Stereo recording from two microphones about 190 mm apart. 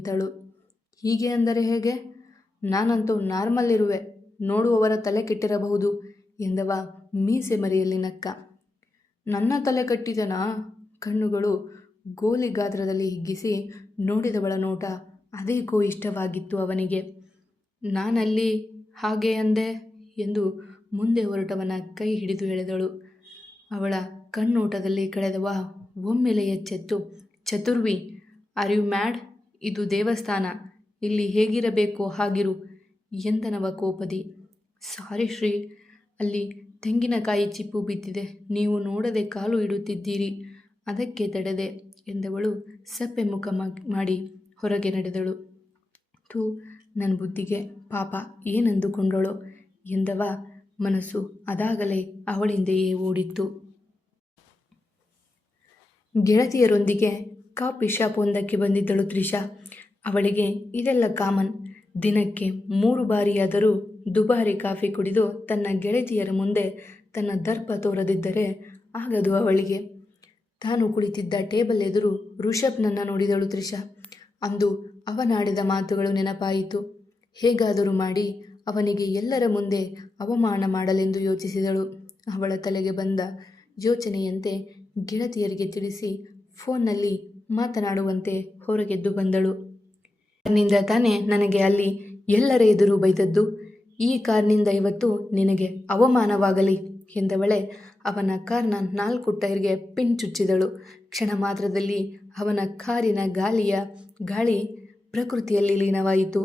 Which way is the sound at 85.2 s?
20° left (ahead or behind).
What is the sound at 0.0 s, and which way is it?
A woman's voice, 15° left (ahead or behind).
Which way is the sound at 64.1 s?
10° left (ahead or behind).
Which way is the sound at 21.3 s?
Centre (ahead or behind).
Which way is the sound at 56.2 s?
15° left (ahead or behind).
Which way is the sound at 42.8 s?
Centre (ahead or behind).